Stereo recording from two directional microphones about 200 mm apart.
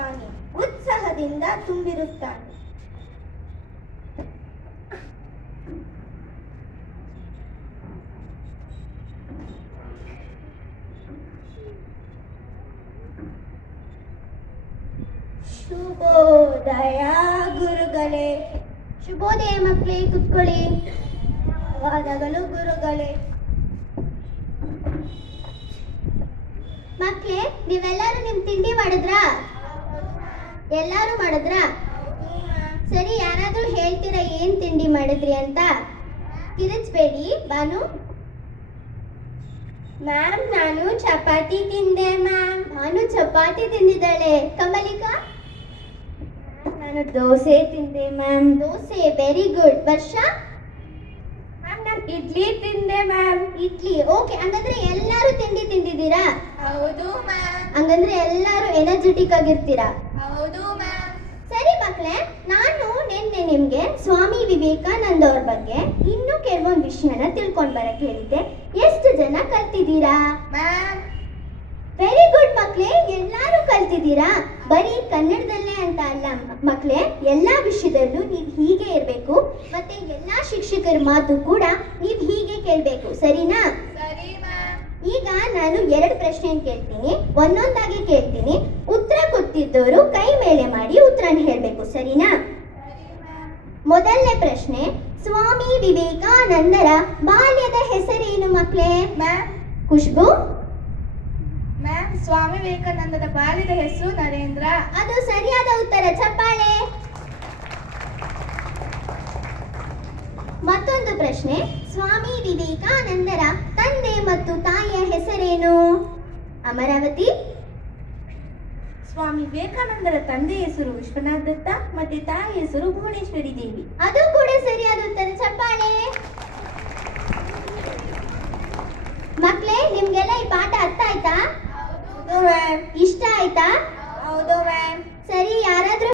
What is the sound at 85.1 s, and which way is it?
A child's voice, 35° right (ahead or behind).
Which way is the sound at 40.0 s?
35° right (ahead or behind).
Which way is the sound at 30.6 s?
35° right (ahead or behind).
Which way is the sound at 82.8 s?
30° right (ahead or behind).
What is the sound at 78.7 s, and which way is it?
A child's voice, 30° right (ahead or behind).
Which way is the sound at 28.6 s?
30° right (ahead or behind).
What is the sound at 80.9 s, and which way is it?
A child's voice, 30° right (ahead or behind).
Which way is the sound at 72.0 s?
30° right (ahead or behind).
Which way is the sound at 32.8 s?
35° right (ahead or behind).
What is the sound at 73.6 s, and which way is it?
A child's voice, 35° right (ahead or behind).